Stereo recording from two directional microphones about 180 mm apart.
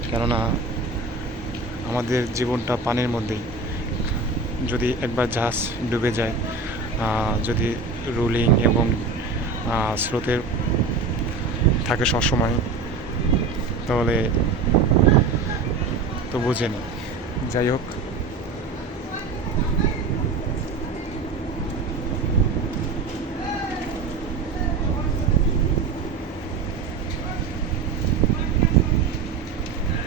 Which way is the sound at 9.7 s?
10° right (ahead or behind).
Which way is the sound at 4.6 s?
10° right (ahead or behind).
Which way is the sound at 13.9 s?
Centre (ahead or behind).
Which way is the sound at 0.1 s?
30° right (ahead or behind).